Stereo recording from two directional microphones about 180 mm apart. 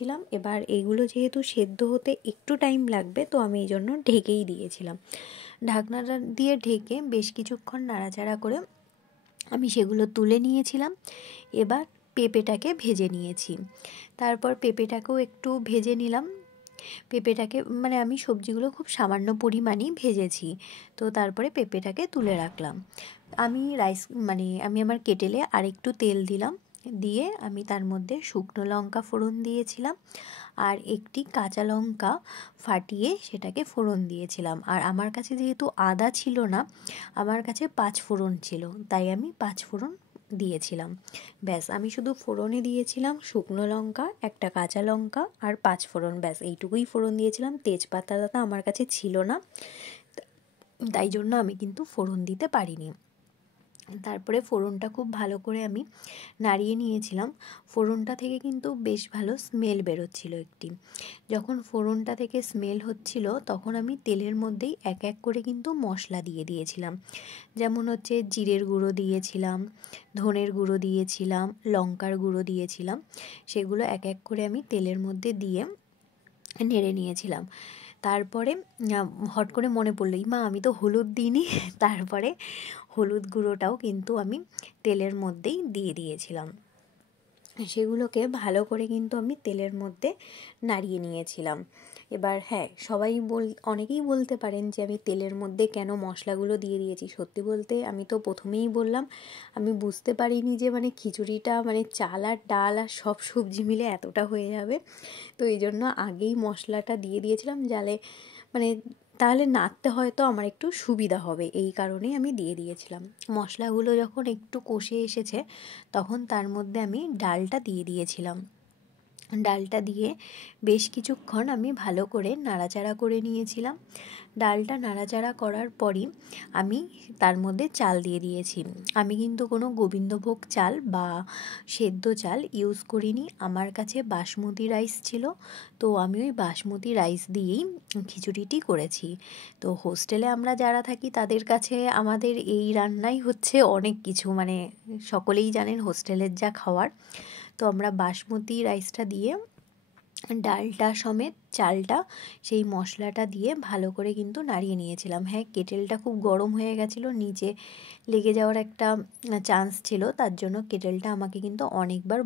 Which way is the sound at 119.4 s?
35° left (ahead or behind).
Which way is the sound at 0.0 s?
30° left (ahead or behind).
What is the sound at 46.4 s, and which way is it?
A woman's voice, 40° left (ahead or behind).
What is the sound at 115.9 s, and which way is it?
A woman's voice, 35° left (ahead or behind).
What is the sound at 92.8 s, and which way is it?
A woman's voice, 20° left (ahead or behind).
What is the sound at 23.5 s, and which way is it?
A woman's voice, 20° left (ahead or behind).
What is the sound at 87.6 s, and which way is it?
Speech, 25° left (ahead or behind).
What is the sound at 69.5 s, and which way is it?
A woman's voice, 35° left (ahead or behind).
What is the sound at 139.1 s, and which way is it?
Speech, 35° left (ahead or behind).